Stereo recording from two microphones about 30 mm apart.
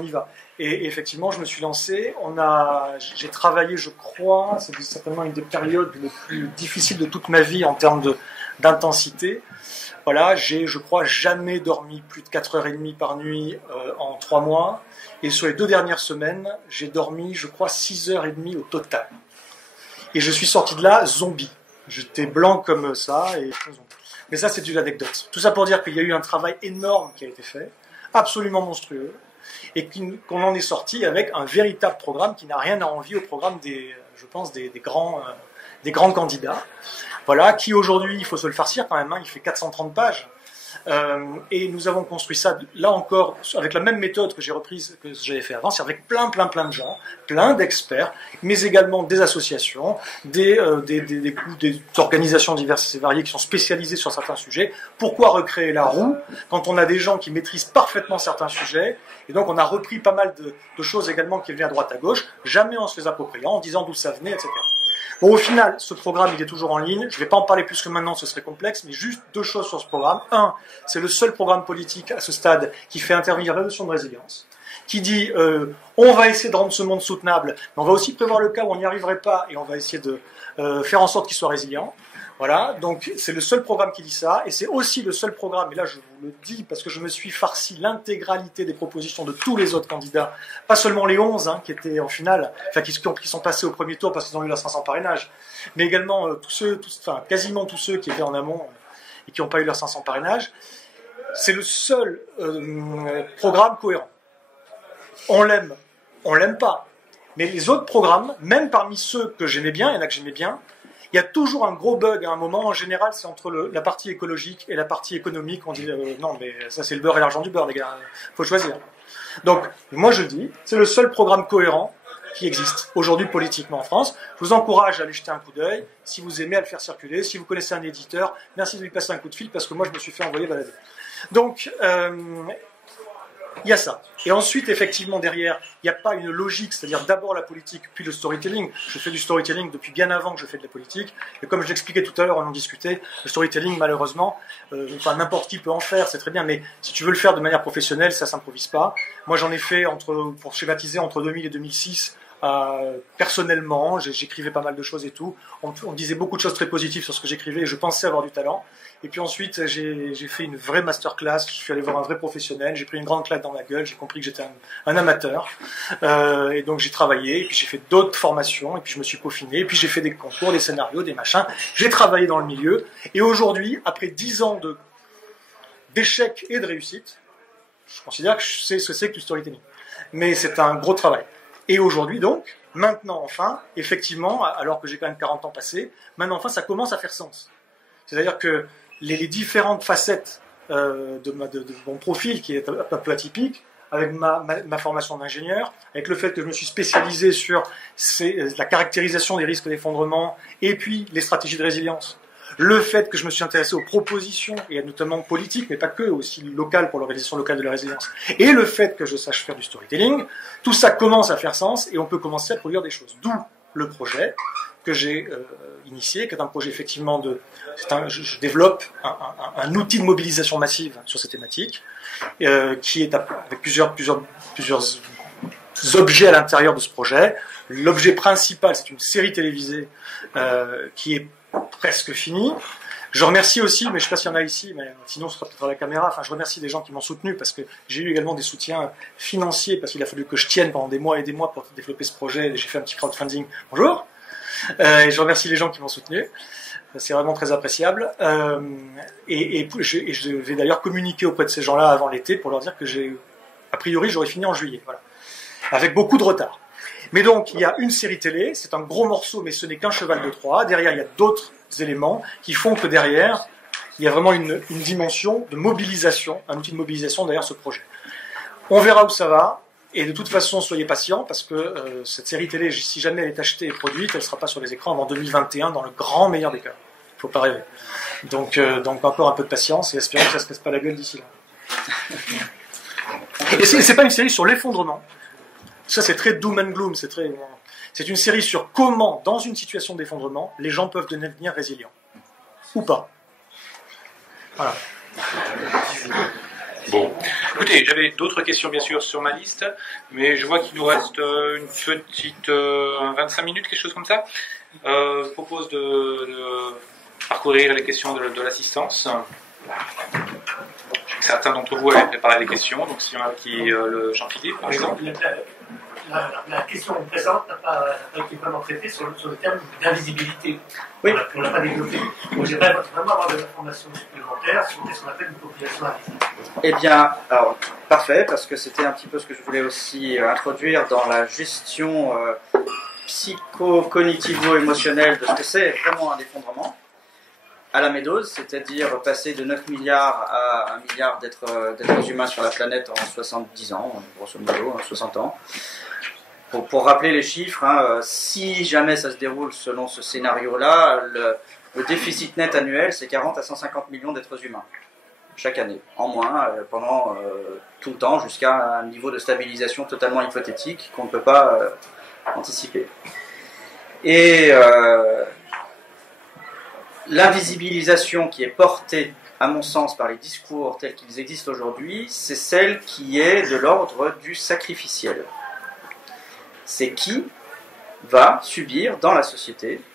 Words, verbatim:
on y va. Et effectivement, je me suis lancé. On a, j'ai travaillé, je crois, c'est certainement une des périodes les plus difficiles de toute ma vie en termes de, d'intensité. Voilà, j'ai, je crois, jamais dormi plus de quatre heures trente par nuit euh, en trois mois. Et sur les deux dernières semaines, j'ai dormi, je crois, six heures trente au total. Et je suis sorti de là zombie. J'étais blanc comme ça. Et... Mais ça, c'est une anecdote. Tout ça pour dire qu'il y a eu un travail énorme qui a été fait, absolument monstrueux, et qu'on en est sorti avec un véritable programme qui n'a rien à envier au programme des, je pense, des, des, grands, euh, des grands candidats. Voilà, qui aujourd'hui, il faut se le farcir quand même, hein, il fait quatre cent trente pages. Euh, et nous avons construit ça, là encore, avec la même méthode que j'ai reprise, que j'avais fait avant, c'est avec plein, plein, plein de gens, plein d'experts, mais également des associations, des, euh, des, des, des, des organisations diverses et variées qui sont spécialisées sur certains sujets. Pourquoi recréer la roue quand on a des gens qui maîtrisent parfaitement certains sujets? Et donc on a repris pas mal de, de choses également qui venaient à droite à gauche, jamais en se les appropriant, en disant d'où ça venait, et cetera. Bon, au final, ce programme, il est toujours en ligne. Je ne vais pas en parler plus que maintenant, ce serait complexe, mais juste deux choses sur ce programme. Un, c'est le seul programme politique à ce stade qui fait intervenir la notion de résilience, qui dit euh, on va essayer de rendre ce monde soutenable, mais on va aussi prévoir le cas où on n'y arriverait pas et on va essayer de euh, faire en sorte qu'il soit résilient. Voilà, donc c'est le seul programme qui dit ça, et c'est aussi le seul programme, et là je vous le dis parce que je me suis farci l'intégralité des propositions de tous les autres candidats, pas seulement les onze hein, qui étaient en finale, enfin qui, qui sont passés au premier tour parce qu'ils ont eu la cinq cents parrainages, mais également euh, tous ceux, tous, enfin quasiment tous ceux qui étaient en amont euh, et qui n'ont pas eu leurs cinq cents parrainages. C'est le seul euh, programme cohérent. On l'aime, on l'aime pas, mais les autres programmes, même parmi ceux que j'aimais bien, il y en a que j'aimais bien, il y a toujours un gros bug à un moment. En général, c'est entre le, la partie écologique et la partie économique. On dit euh, non, mais ça c'est le beurre et l'argent du beurre, les gars. Faut choisir. Donc, moi je dis, c'est le seul programme cohérent qui existe aujourd'hui politiquement en France. Je vous encourage à aller jeter un coup d'œil. Si vous aimez, à le faire circuler. Si vous connaissez un éditeur, merci de lui passer un coup de fil parce que moi je me suis fait envoyer balader. Donc, euh, il y a ça. Et ensuite, effectivement, derrière, il n'y a pas une logique, c'est-à-dire d'abord la politique, puis le storytelling. Je fais du storytelling depuis bien avant que je fais de la politique. Et comme je l'expliquais tout à l'heure, on en discutait, le storytelling, malheureusement, euh, enfin, n'importe qui peut en faire, c'est très bien, mais si tu veux le faire de manière professionnelle, ça ne s'improvise pas. Moi, j'en ai fait, entre, pour schématiser, entre deux mille et deux mille six, euh, personnellement, j'écrivais pas mal de choses et tout. On, on disait beaucoup de choses très positives sur ce que j'écrivais et je pensais avoir du talent. Et puis ensuite, j'ai fait une vraie masterclass, je suis allé voir un vrai professionnel, j'ai pris une grande claque dans ma gueule, j'ai compris que j'étais un, un amateur. Euh, et donc j'ai travaillé, et puis j'ai fait d'autres formations, et puis je me suis peaufiné, et puis j'ai fait des concours, des scénarios, des machins. J'ai travaillé dans le milieu, et aujourd'hui, après dix ans de d'échecs et de réussites, je considère que je sais ce que c'est que du storytelling. Mais c'est un gros travail. Et aujourd'hui donc, maintenant enfin, effectivement, alors que j'ai quand même quarante ans passés, maintenant enfin ça commence à faire sens. C'est-à-dire que les, les différentes facettes euh, de, ma, de, de mon profil, qui est un, un peu atypique, avec ma, ma, ma formation d'ingénieur, avec le fait que je me suis spécialisé sur ces, la caractérisation des risques d'effondrement, et puis les stratégies de résilience. Le fait que je me suis intéressé aux propositions, et notamment politiques, mais pas que, aussi locales pour l'organisation locale de la résilience, et le fait que je sache faire du storytelling, tout ça commence à faire sens et on peut commencer à produire des choses. D'où le projet que j'ai euh, initié, qui est un projet effectivement de... Un, je, je développe un, un, un outil de mobilisation massive sur ces thématiques, euh, qui est avec plusieurs, plusieurs, plusieurs objets à l'intérieur de ce projet. L'objet principal, c'est une série télévisée euh, qui est presque finie. Je remercie aussi, mais je ne sais pas s'il y en a ici, mais sinon ce sera peut-être à la caméra, enfin je remercie des gens qui m'ont soutenu, parce que j'ai eu également des soutiens financiers, parce qu'il a fallu que je tienne pendant des mois et des mois pour développer ce projet, j'ai fait un petit crowdfunding. Bonjour. Euh, et je remercie les gens qui m'ont soutenu, c'est vraiment très appréciable. Euh, et, et, je, et je vais d'ailleurs communiquer auprès de ces gens-là avant l'été pour leur dire que j'ai, a priori, j'aurais fini en juillet, voilà, avec beaucoup de retard. Mais donc, il y a une série télé, c'est un gros morceau, mais ce n'est qu'un cheval de Troie. Derrière, il y a d'autres éléments qui font que derrière, il y a vraiment une, une dimension de mobilisation, un outil de mobilisation derrière ce projet. On verra où ça va, et de toute façon, soyez patients, parce que euh, cette série télé, si jamais elle est achetée et produite, elle ne sera pas sur les écrans avant deux mille vingt et un, dans le grand meilleur des cas. Il ne faut pas rêver. Donc, euh, donc encore un peu de patience, et espérons que ça ne se casse pas la gueule d'ici là. Et ce n'est pas une série sur l'effondrement. Ça, c'est très doom and gloom. C'est très... c'est une série sur comment, dans une situation d'effondrement, les gens peuvent devenir résilients. Ou pas. Voilà. Bon. Écoutez, j'avais d'autres questions, bien sûr, sur ma liste, mais je vois qu'il nous reste une petite... Euh, vingt-cinq minutes, quelque chose comme ça. Euh, je propose de, de parcourir les questions de, de l'assistance. Certains d'entre vous avaient préparé des questions, donc s'il y en a qui... Euh, le Jean-Philippe, par exemple. La, la, la question présente n'a pas, pas été vraiment traitée sur le, sur le terme d'invisibilité. Oui. On ne l'a pas développé. Donc j'aimerais vraiment avoir des informations supplémentaires sur ce qu'on appelle une population invisible. Eh bien, alors, parfait, parce que c'était un petit peu ce que je voulais aussi euh, introduire dans la gestion euh, psycho-cognitivo-émotionnelle de ce que c'est vraiment un effondrement. À la médose, c'est-à-dire passer de neuf milliards à un milliard d'êtres, d'êtres humains sur la planète en soixante-dix ans, grosso modo, soixante ans. Pour, pour rappeler les chiffres, hein, si jamais ça se déroule selon ce scénario-là, le, le déficit net annuel, c'est quarante à cent cinquante millions d'êtres humains, chaque année, en moins, euh, pendant euh, tout le temps, jusqu'à un niveau de stabilisation totalement hypothétique qu'on ne peut pas euh, anticiper. Et... Euh, l'invisibilisation qui est portée, à mon sens, par les discours tels qu'ils existent aujourd'hui, c'est celle qui est de l'ordre du sacrificiel. C'est qui va subir dans la société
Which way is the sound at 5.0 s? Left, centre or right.
Centre.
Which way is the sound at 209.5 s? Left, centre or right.
Left.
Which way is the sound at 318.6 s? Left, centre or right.
Right.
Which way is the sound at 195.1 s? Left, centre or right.
Left.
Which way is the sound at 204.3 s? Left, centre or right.
Left.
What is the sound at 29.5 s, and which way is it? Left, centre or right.
Speech, left.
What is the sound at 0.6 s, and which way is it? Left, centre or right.
Speech, left.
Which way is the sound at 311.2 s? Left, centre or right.
Left.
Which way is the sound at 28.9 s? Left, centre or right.
Centre.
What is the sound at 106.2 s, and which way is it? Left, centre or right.
Speech, left.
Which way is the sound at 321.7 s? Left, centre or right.
Centre.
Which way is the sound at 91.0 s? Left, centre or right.
Left.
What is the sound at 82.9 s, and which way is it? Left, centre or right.
Speech, left.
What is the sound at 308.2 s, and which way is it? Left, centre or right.
Speech, centre.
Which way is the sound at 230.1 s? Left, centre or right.
Centre.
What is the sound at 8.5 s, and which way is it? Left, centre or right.
Speech, left.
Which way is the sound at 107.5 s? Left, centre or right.
Centre.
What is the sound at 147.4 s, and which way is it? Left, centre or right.
Speech, left.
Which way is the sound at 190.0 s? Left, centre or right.
Left.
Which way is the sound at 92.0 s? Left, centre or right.
Left.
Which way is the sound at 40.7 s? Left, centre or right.
Centre.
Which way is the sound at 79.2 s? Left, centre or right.
Left.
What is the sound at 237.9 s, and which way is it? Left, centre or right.
Speech, centre.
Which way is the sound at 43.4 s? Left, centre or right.
Left.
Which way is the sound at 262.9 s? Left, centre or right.
Left.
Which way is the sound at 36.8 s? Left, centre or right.
Left.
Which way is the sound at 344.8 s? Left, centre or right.
Centre.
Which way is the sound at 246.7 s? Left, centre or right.
Left.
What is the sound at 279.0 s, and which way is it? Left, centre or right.
Speech, left.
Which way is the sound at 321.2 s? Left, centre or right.
Centre.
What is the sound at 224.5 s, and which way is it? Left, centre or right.
Speech, left.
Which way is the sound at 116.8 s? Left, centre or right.
Centre.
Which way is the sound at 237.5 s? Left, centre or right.
Left.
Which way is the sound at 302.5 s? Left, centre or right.
Centre.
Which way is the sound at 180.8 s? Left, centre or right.
Left.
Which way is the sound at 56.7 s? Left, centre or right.
Left.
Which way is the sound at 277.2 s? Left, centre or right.
Left.